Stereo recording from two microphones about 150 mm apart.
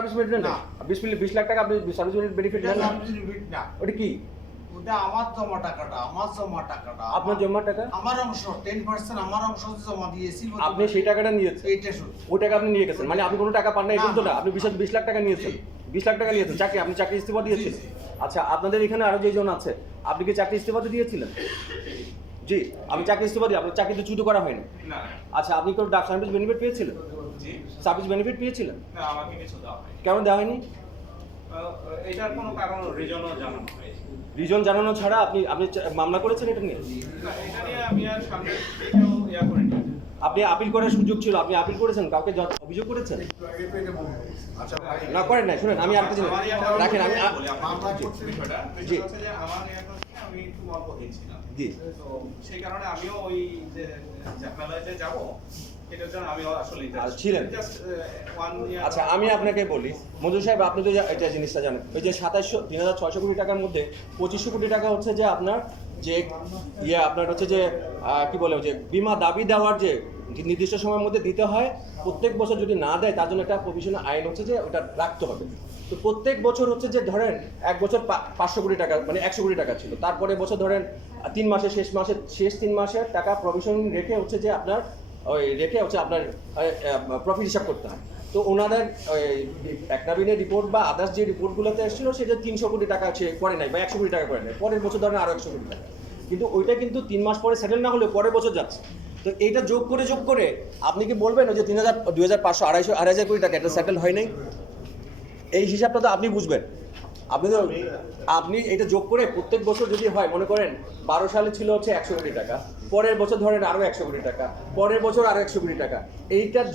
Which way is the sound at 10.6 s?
25° right (ahead or behind).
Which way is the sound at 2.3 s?
25° right (ahead or behind).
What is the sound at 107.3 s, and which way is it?
A man's voice, 10° left (ahead or behind).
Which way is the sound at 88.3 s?
30° right (ahead or behind).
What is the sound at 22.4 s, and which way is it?
A man's voice, 20° right (ahead or behind).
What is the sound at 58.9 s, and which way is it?
A man's voice, 65° right (ahead or behind).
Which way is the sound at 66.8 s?
40° right (ahead or behind).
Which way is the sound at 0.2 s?
25° right (ahead or behind).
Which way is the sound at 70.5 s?
45° right (ahead or behind).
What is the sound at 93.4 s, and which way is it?
Speech, 30° right (ahead or behind).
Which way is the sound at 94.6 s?
20° right (ahead or behind).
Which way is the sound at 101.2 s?
15° right (ahead or behind).